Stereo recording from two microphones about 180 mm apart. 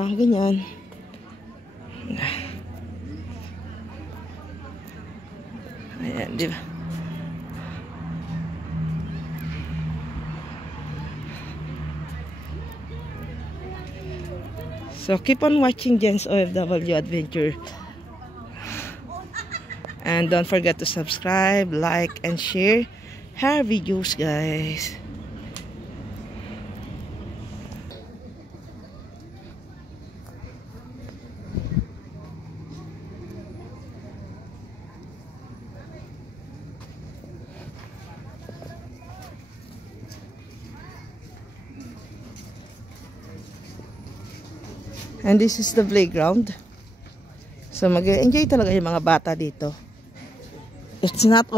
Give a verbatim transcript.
Ah, ganyan. Ayan, di ba? So, keep on watching Jen's O F W Adventure. And don't forget to subscribe, like, and share her videos, guys. And this is the playground. So mag-enjoy talaga yung mga bata dito. It's not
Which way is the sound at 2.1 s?
30° left (ahead or behind).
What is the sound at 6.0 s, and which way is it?
Speech, 15° left (ahead or behind).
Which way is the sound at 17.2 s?
25° left (ahead or behind).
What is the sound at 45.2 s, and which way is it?
A woman's voice, 15° left (ahead or behind).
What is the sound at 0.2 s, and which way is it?
Speech, 40° left (ahead or behind).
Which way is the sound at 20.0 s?
25° left (ahead or behind).